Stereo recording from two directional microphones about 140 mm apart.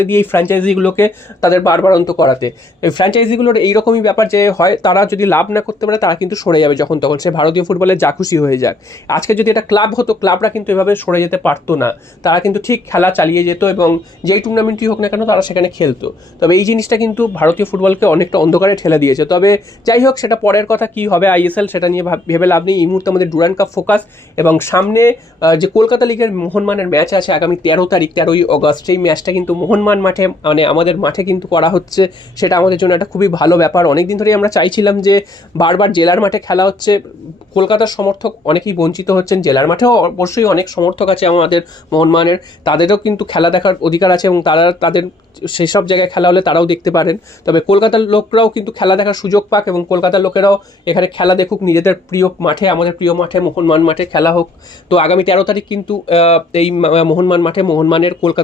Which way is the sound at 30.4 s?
35° left (ahead or behind).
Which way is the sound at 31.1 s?
25° left (ahead or behind).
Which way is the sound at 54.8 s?
45° left (ahead or behind).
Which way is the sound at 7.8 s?
20° left (ahead or behind).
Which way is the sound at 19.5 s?
25° left (ahead or behind).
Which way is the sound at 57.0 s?
35° left (ahead or behind).